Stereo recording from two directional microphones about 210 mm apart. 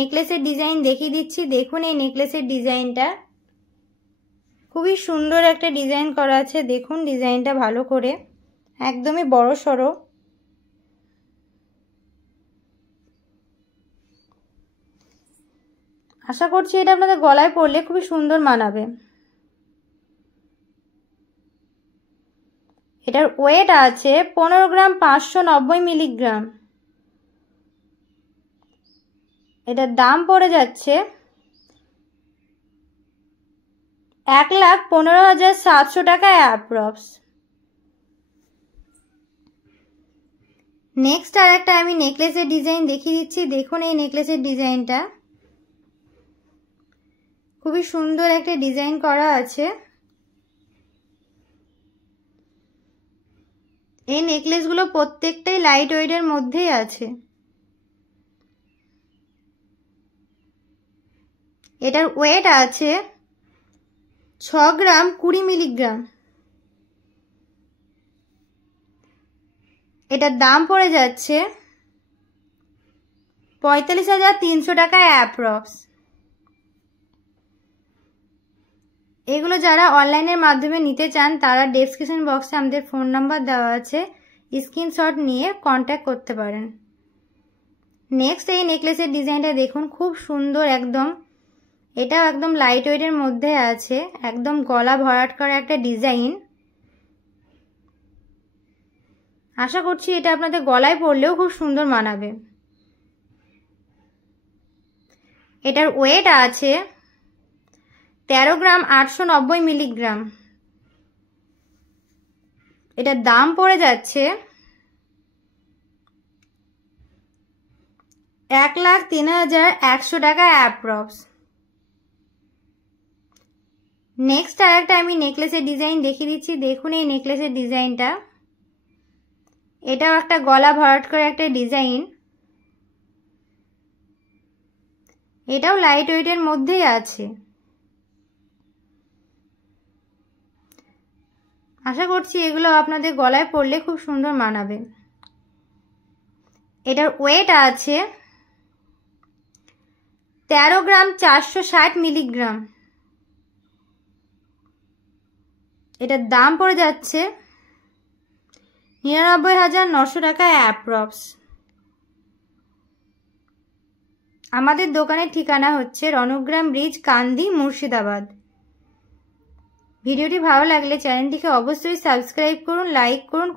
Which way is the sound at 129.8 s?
10° left (ahead or behind).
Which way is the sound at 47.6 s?
15° left (ahead or behind).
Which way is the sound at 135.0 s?
15° left (ahead or behind).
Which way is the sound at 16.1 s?
10° left (ahead or behind).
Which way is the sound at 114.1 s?
10° left (ahead or behind).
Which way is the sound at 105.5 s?
10° left (ahead or behind).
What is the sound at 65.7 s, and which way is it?
A woman's voice, 15° left (ahead or behind).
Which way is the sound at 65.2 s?
15° left (ahead or behind).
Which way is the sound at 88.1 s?
10° left (ahead or behind).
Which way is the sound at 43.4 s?
10° left (ahead or behind).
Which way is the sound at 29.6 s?
10° left (ahead or behind).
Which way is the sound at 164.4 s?
10° left (ahead or behind).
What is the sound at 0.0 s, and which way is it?
A woman's voice, 15° left (ahead or behind).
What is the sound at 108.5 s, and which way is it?
A child's voice, 10° left (ahead or behind).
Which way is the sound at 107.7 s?
10° left (ahead or behind).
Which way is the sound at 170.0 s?
15° left (ahead or behind).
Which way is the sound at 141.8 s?
10° left (ahead or behind).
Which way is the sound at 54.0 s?
10° left (ahead or behind).